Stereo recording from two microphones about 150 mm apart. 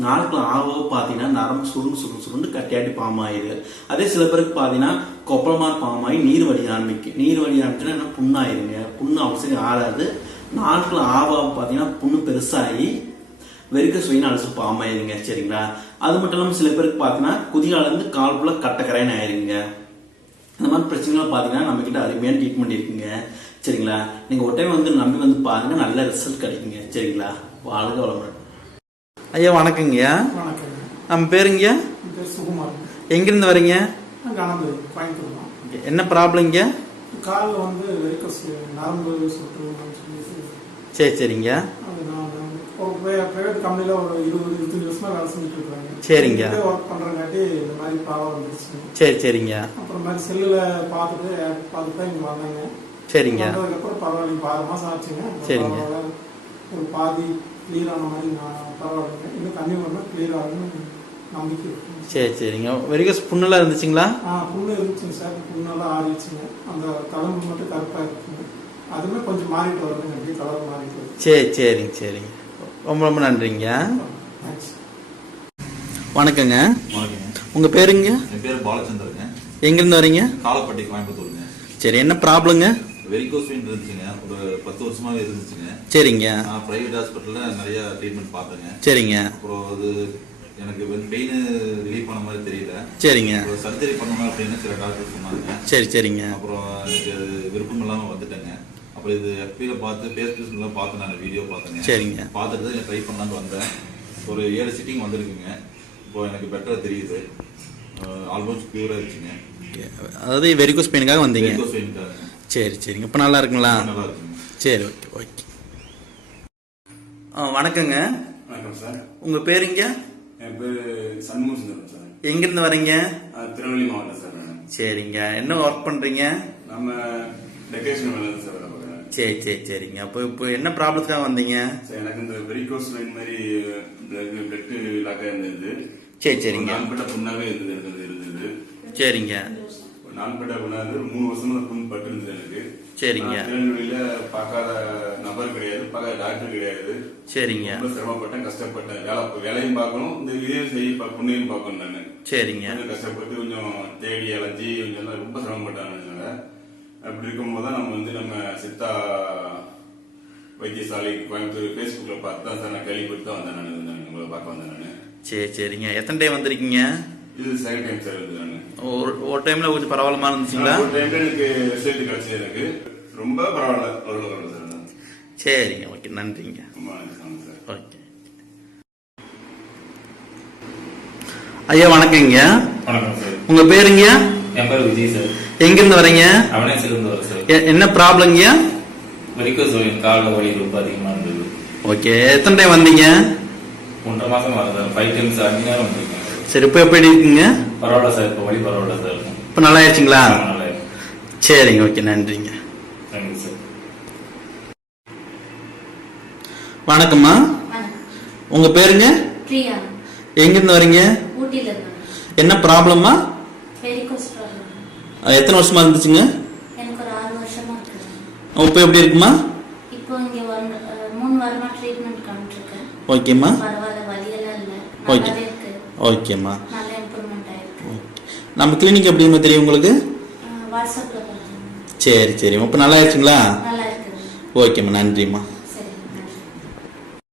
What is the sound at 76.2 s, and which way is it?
Speech, 25° right (ahead or behind).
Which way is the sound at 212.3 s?
30° right (ahead or behind).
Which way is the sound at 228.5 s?
35° right (ahead or behind).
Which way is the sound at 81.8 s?
30° right (ahead or behind).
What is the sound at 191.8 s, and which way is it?
Speech, 10° right (ahead or behind).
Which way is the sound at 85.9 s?
25° right (ahead or behind).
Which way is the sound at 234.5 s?
40° right (ahead or behind).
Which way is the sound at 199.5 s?
5° right (ahead or behind).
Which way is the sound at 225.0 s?
35° right (ahead or behind).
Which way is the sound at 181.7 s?
5° right (ahead or behind).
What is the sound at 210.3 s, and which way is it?
A man's voice, 30° right (ahead or behind).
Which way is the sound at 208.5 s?
35° right (ahead or behind).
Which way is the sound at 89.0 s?
25° right (ahead or behind).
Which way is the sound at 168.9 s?
15° right (ahead or behind).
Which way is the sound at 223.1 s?
35° right (ahead or behind).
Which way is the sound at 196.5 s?
10° right (ahead or behind).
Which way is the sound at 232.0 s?
35° right (ahead or behind).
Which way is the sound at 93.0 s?
30° right (ahead or behind).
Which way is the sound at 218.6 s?
30° right (ahead or behind).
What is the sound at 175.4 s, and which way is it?
A man's voice, 10° right (ahead or behind).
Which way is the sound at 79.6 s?
30° right (ahead or behind).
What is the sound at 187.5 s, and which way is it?
A man's voice, 5° right (ahead or behind).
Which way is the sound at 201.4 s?
5° right (ahead or behind).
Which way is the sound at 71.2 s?
5° left (ahead or behind).